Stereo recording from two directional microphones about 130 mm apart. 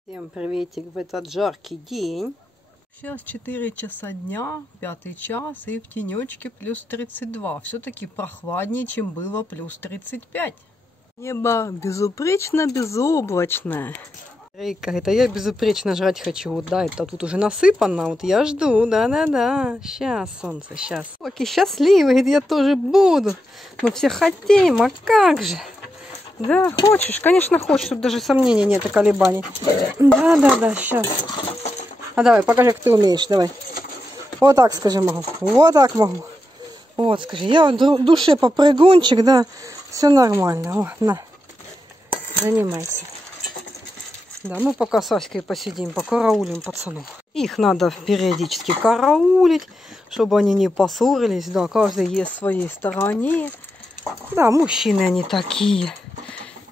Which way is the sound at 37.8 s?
40° right (ahead or behind).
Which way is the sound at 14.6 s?
5° right (ahead or behind).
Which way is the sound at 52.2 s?
15° left (ahead or behind).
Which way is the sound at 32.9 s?
30° right (ahead or behind).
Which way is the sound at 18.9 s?
5° right (ahead or behind).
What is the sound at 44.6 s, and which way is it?
Speech, 5° right (ahead or behind).